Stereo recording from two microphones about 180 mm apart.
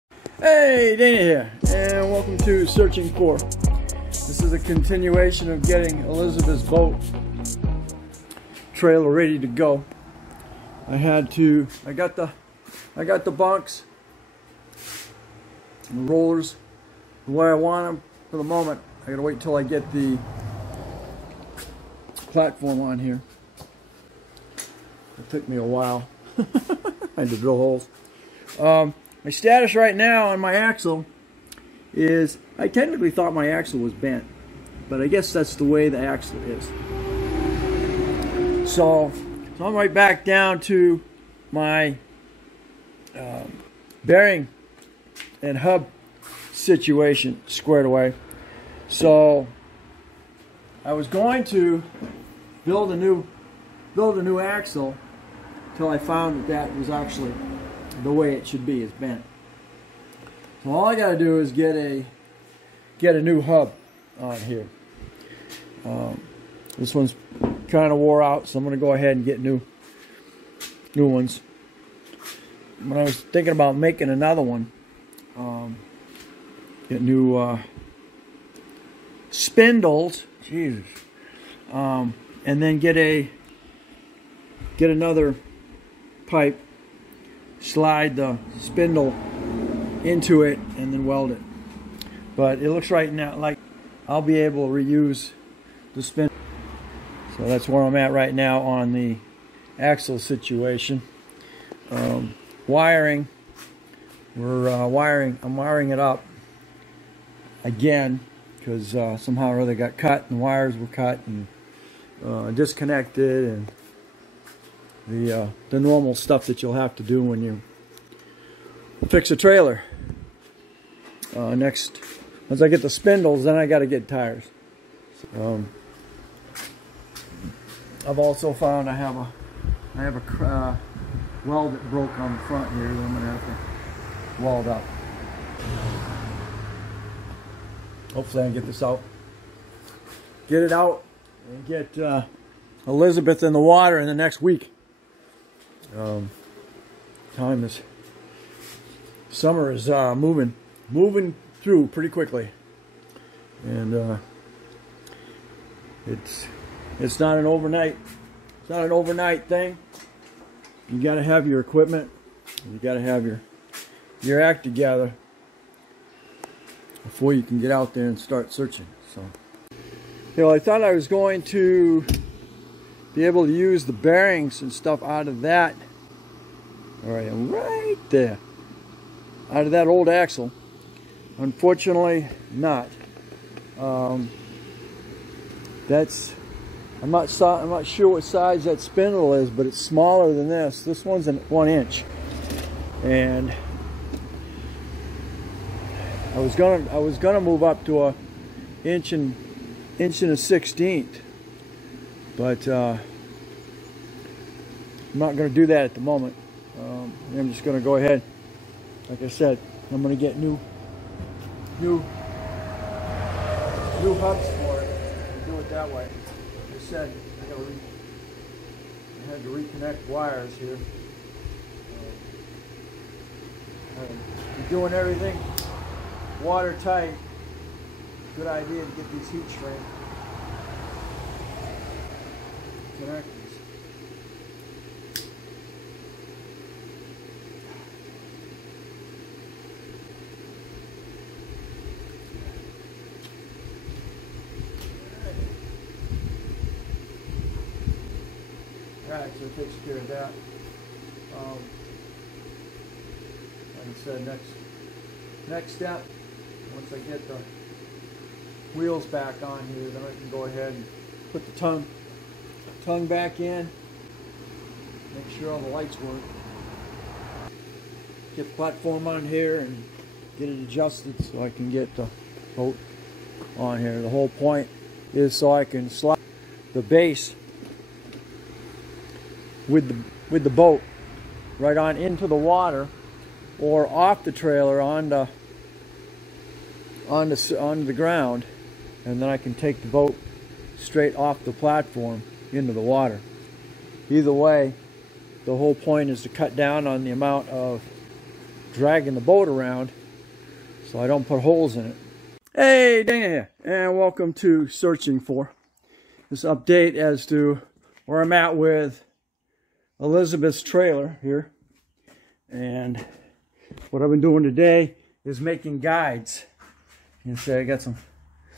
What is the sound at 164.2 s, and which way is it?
Speech, 25° right (ahead or behind).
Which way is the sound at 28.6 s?
20° right (ahead or behind).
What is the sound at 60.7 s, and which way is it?
Speech, 15° right (ahead or behind).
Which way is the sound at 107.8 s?
25° right (ahead or behind).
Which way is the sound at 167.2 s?
25° right (ahead or behind).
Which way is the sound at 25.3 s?
30° right (ahead or behind).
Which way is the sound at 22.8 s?
50° right (ahead or behind).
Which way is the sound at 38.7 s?
15° right (ahead or behind).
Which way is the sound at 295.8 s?
Centre (ahead or behind).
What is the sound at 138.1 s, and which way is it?
Speech, 20° right (ahead or behind).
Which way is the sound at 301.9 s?
60° left (ahead or behind).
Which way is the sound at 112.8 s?
10° right (ahead or behind).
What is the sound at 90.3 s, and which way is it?
Speech, 15° right (ahead or behind).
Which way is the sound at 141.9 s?
50° right (ahead or behind).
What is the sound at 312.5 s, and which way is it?
Speech, 30° right (ahead or behind).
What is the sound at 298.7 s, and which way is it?
Speech, centre (ahead or behind).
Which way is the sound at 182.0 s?
15° right (ahead or behind).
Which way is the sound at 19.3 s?
20° right (ahead or behind).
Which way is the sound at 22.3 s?
55° right (ahead or behind).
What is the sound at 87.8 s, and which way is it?
Speech, 10° right (ahead or behind).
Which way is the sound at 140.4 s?
15° right (ahead or behind).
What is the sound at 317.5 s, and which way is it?
Speech, 10° right (ahead or behind).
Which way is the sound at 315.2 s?
10° right (ahead or behind).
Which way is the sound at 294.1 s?
20° left (ahead or behind).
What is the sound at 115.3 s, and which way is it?
Speech, 30° right (ahead or behind).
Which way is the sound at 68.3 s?
10° right (ahead or behind).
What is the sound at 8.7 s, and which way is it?
Speech, 10° right (ahead or behind).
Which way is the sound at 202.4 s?
Centre (ahead or behind).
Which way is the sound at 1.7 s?
20° right (ahead or behind).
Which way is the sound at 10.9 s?
40° right (ahead or behind).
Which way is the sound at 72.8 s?
25° right (ahead or behind).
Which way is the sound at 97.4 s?
15° right (ahead or behind).